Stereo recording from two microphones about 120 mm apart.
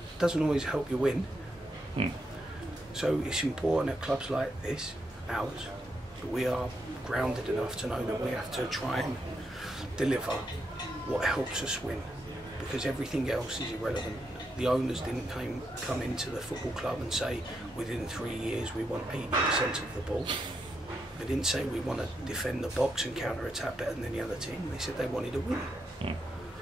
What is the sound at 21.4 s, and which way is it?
Speech, 5° right (ahead or behind).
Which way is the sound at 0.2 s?
5° right (ahead or behind).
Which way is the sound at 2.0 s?
45° right (ahead or behind).